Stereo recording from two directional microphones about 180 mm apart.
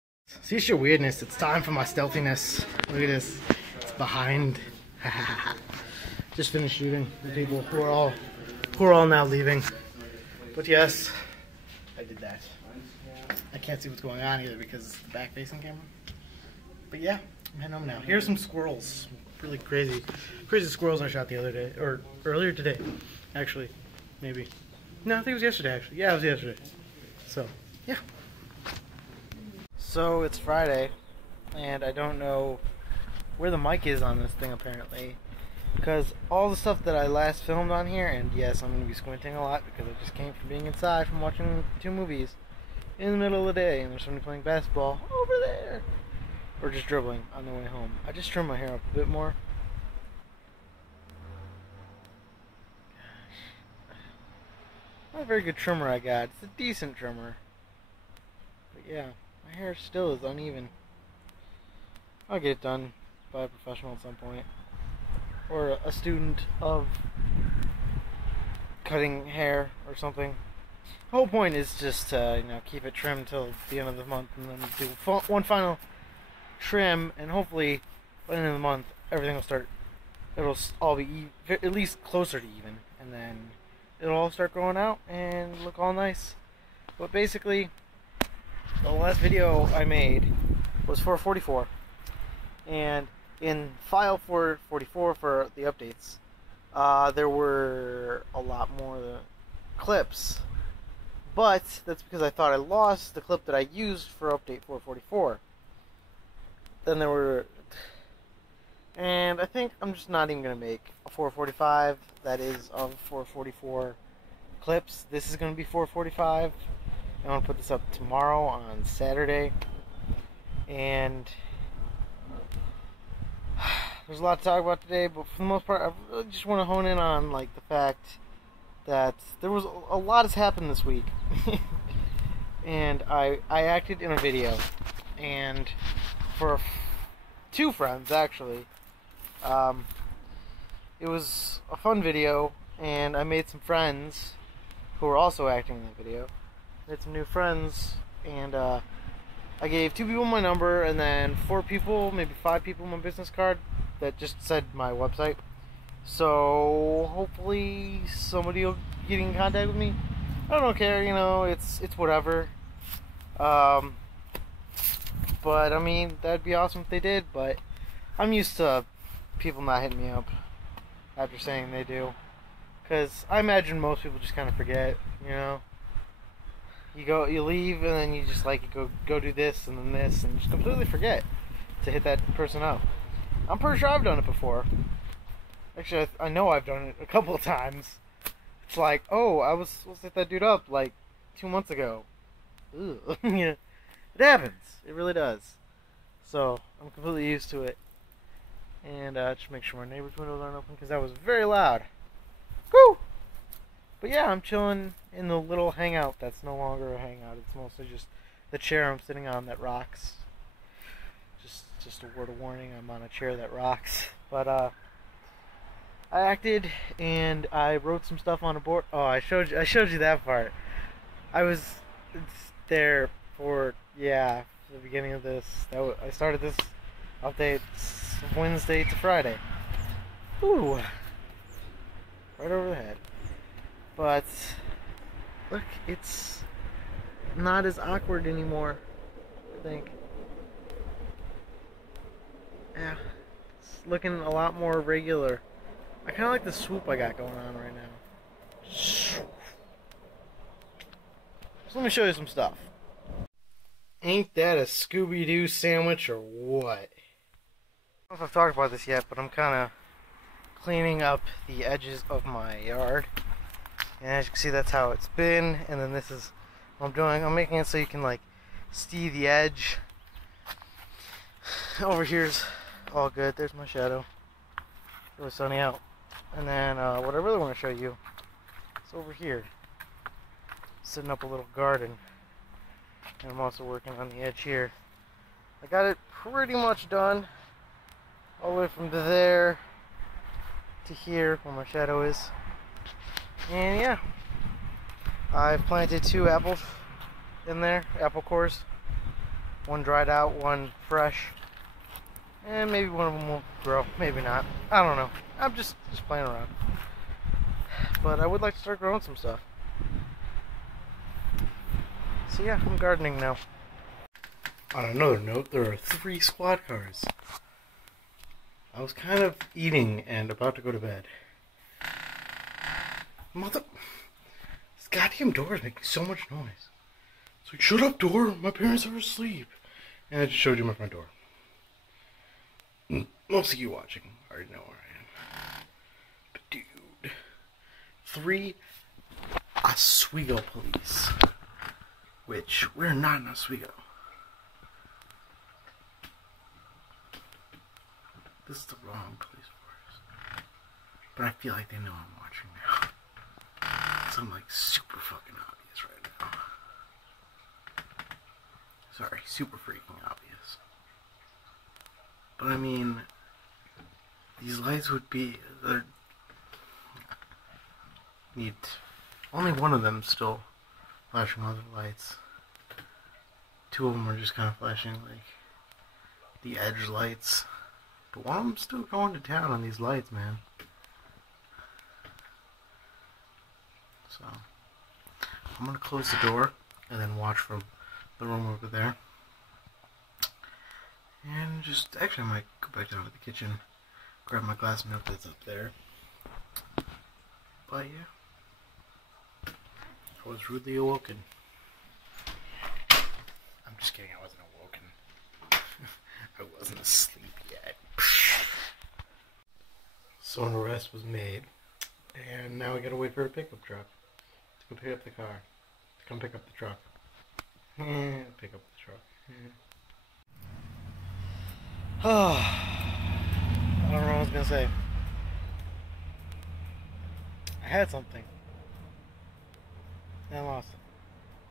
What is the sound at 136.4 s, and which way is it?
Speech, 10° left (ahead or behind).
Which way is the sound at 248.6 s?
5° right (ahead or behind).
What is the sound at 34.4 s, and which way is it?
Speech, 20° left (ahead or behind).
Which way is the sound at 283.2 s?
15° left (ahead or behind).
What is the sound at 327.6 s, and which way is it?
Speech, centre (ahead or behind).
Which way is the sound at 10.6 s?
15° right (ahead or behind).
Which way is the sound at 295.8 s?
Centre (ahead or behind).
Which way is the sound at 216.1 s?
10° right (ahead or behind).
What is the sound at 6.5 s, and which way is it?
Speech, 25° left (ahead or behind).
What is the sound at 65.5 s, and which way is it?
Speech, 10° left (ahead or behind).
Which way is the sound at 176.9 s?
5° right (ahead or behind).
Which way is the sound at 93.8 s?
Centre (ahead or behind).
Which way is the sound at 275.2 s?
15° left (ahead or behind).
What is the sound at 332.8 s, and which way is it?
Speech, centre (ahead or behind).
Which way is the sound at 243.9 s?
Centre (ahead or behind).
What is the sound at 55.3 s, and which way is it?
Speech, centre (ahead or behind).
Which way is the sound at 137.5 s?
5° right (ahead or behind).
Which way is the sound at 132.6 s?
Centre (ahead or behind).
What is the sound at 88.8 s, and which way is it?
Speech, 10° right (ahead or behind).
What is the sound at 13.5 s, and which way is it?
Speech, 15° right (ahead or behind).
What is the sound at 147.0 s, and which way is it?
Speech, 10° right (ahead or behind).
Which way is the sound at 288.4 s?
5° left (ahead or behind).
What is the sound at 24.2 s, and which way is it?
A man's voice, 5° right (ahead or behind).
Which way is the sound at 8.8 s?
5° right (ahead or behind).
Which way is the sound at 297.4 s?
10° left (ahead or behind).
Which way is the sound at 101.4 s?
Centre (ahead or behind).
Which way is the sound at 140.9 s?
5° right (ahead or behind).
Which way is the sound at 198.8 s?
Centre (ahead or behind).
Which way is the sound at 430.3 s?
5° right (ahead or behind).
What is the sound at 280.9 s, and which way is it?
Speech, 15° left (ahead or behind).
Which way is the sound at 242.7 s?
Centre (ahead or behind).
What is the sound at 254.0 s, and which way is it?
Speech, 5° left (ahead or behind).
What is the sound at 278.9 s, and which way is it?
Speech, 10° left (ahead or behind).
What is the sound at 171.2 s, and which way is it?
Speech, centre (ahead or behind).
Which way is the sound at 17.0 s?
15° right (ahead or behind).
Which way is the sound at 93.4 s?
20° left (ahead or behind).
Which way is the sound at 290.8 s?
10° left (ahead or behind).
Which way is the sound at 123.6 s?
Centre (ahead or behind).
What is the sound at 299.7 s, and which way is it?
Speech, 15° left (ahead or behind).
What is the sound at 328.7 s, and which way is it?
Speech, 10° right (ahead or behind).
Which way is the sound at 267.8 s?
5° left (ahead or behind).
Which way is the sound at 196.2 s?
15° left (ahead or behind).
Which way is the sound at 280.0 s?
15° right (ahead or behind).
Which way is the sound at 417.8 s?
15° right (ahead or behind).